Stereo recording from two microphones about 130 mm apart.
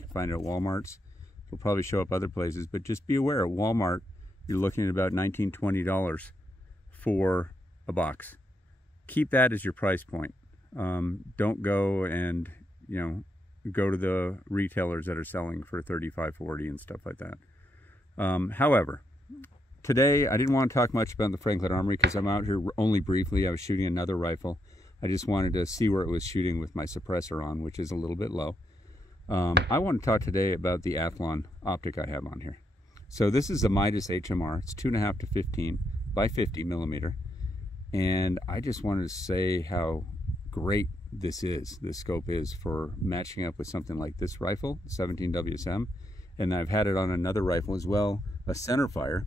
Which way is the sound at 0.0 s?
25° left (ahead or behind).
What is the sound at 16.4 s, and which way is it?
Speech, 15° left (ahead or behind).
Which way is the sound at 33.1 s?
25° left (ahead or behind).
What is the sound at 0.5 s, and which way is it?
Speech, 25° left (ahead or behind).